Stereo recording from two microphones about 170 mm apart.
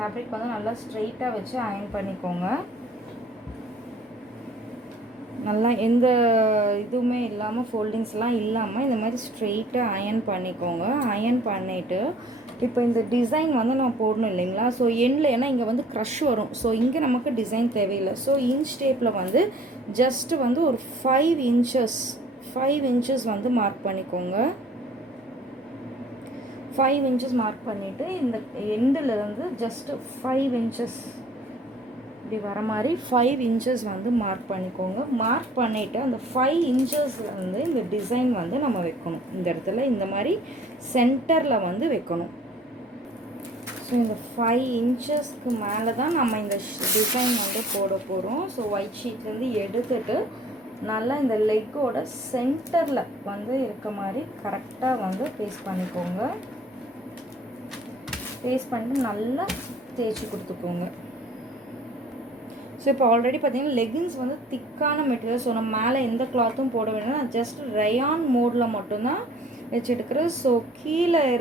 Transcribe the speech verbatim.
Fabric வந்து நல்லா ஸ்ட்ரெயிட்டாக வச்சு அயர்ன் பண்ணிக்கோங்க. நல்லா எந்த இதுவுமே இல்லாமல் ஃபோல்டிங்ஸ்லாம் இல்லாமல் இந்த மாதிரி ஸ்ட்ரெயிட்டாக அயர்ன் பண்ணிக்கோங்க. அயர்ன் பண்ணிவிட்டு இப்போ இந்த டிசைன் வந்து நான் போடணும் இல்லைங்களா, ஸோ எண்டில் ஏன்னா இங்கே வந்து க்ரஷ் வரும், ஸோ இங்கே நமக்கு டிசைன் தேவையில்லை. ஸோ இன்ச் டேப்பில் வந்து ஜஸ்ட்டு வந்து ஒரு ஃபைவ் இன்ச்சஸ் ஃபைவ் இன்ச்சஸ் வந்து மார்க் பண்ணிக்கோங்க. ஃபைவ் இன்ச்சஸ் மார்க் பண்ணிவிட்டு இந்த எண்டிலேருந்து ஜஸ்ட்டு ஃபைவ் இன்ச்சஸ் இப்படி வர மாதிரி ஃபைவ் இன்ச்சஸ் வந்து மார்க் பண்ணிக்கோங்க. மார்க் பண்ணிவிட்டு அந்த ஃபைவ் இன்ச்சஸில் வந்து இந்த டிசைன் வந்து நம்ம வைக்கணும். இந்த இடத்துல இந்த மாதிரி சென்டரில் வந்து வைக்கணும். ஸோ இந்த ஃபைவ் இன்ச்சஸ்க்கு மேலே தான் நம்ம இந்த டிசைன் வந்து போட போகிறோம். ஸோ ஒயிட் ஷீட்லேருந்து எடுத்துகிட்டு நல்லா இந்த லெக்கோட சென்டரில் வந்து இருக்க மாதிரி கரெக்டாக வந்து பேஸ்ட் பண்ணிக்கோங்க. பேஸ்ட் பண்ணிட்டு நல்லா தேய்ச்சி கொடுத்துக்கோங்க. ஸோ இப்போ ஆல்ரெடி பார்த்தீங்கன்னா லெகின்ஸ் வந்து திக்கான மெட்டீரியல். ஸோ நம்ம மேலே எந்த கிளாத்தும் போட வேண்டாம், ஜஸ்ட் ரயான் மோடில் மட்டும்தான் வச்சுட்டுருக்குறேன். ஸோ கீழே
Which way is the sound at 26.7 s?
50° right (ahead or behind).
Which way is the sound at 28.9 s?
15° right (ahead or behind).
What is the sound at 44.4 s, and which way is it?
A woman's voice, 45° right (ahead or behind).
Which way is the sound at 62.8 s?
45° right (ahead or behind).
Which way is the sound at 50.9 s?
20° right (ahead or behind).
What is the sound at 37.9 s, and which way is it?
A woman's voice, 40° right (ahead or behind).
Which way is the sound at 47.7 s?
25° right (ahead or behind).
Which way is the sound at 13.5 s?
40° right (ahead or behind).